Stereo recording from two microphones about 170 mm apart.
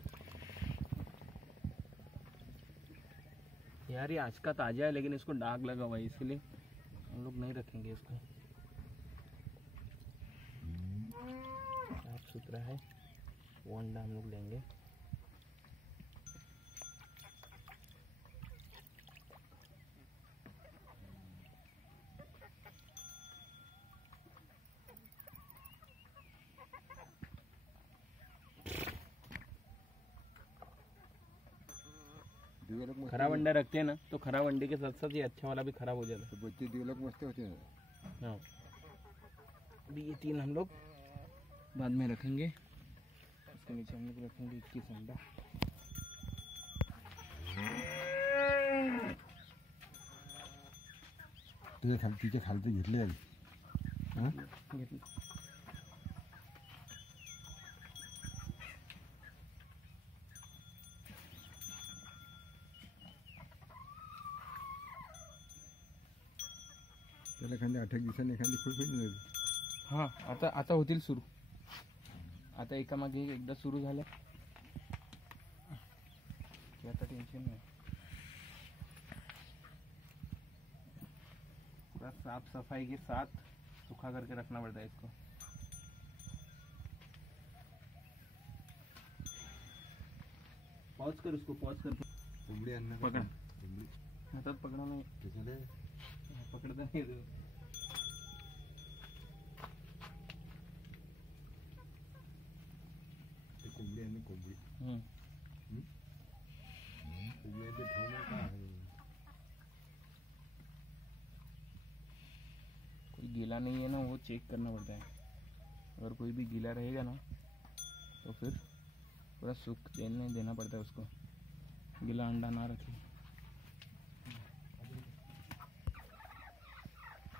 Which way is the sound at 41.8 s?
Centre (ahead or behind).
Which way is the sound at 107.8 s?
35° left (ahead or behind).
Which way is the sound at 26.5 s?
45° right (ahead or behind).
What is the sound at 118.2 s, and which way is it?
Speech, 30° left (ahead or behind).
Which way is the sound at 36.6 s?
35° right (ahead or behind).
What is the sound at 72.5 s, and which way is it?
Speech, 25° left (ahead or behind).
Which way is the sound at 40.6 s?
45° right (ahead or behind).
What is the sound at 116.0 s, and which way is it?
Speech, 25° left (ahead or behind).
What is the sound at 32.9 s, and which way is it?
A man's voice, centre (ahead or behind).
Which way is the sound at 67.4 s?
60° left (ahead or behind).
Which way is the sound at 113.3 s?
30° left (ahead or behind).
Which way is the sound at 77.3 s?
5° right (ahead or behind).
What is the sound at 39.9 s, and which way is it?
A man's voice, centre (ahead or behind).